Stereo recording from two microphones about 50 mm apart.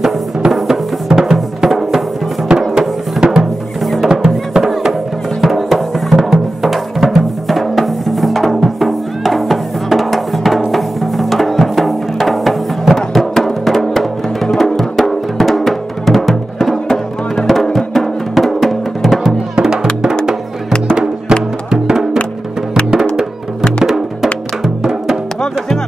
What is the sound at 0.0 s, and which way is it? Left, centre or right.
Music, centre.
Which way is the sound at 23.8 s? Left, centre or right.
Centre.